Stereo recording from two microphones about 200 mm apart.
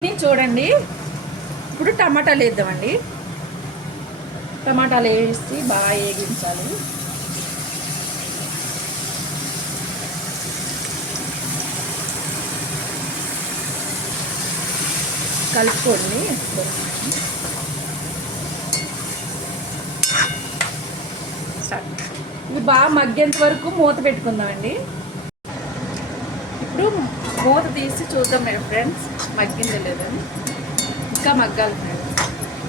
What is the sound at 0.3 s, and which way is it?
A woman's voice, 40° right (ahead or behind).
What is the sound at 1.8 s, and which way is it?
Speech, 45° right (ahead or behind).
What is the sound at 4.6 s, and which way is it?
A woman's voice, 35° right (ahead or behind).